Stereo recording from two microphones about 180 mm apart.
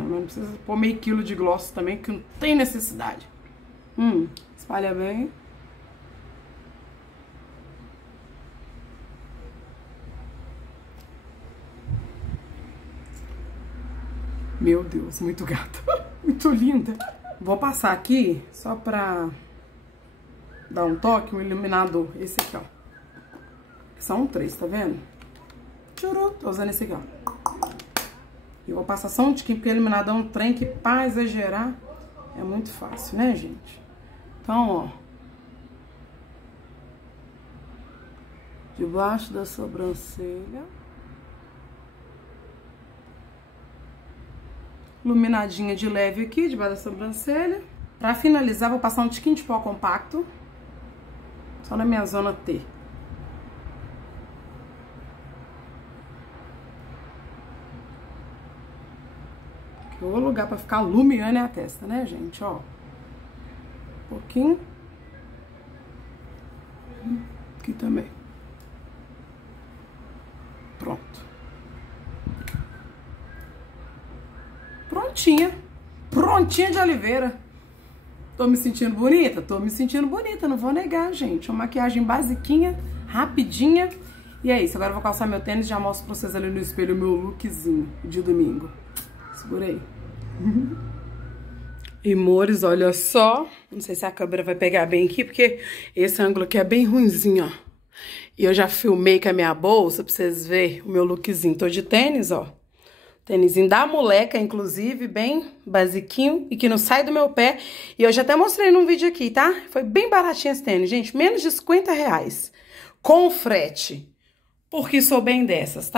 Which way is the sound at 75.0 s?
10° right (ahead or behind).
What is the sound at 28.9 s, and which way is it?
Speech, 20° right (ahead or behind).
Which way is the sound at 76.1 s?
15° right (ahead or behind).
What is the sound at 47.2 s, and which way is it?
Speech, centre (ahead or behind).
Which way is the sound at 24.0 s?
10° right (ahead or behind).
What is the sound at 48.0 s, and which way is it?
A woman's voice, 15° right (ahead or behind).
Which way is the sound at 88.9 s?
10° right (ahead or behind).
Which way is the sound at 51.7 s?
15° right (ahead or behind).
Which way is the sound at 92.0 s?
10° right (ahead or behind).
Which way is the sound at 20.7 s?
15° right (ahead or behind).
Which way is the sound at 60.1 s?
Centre (ahead or behind).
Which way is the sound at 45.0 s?
Centre (ahead or behind).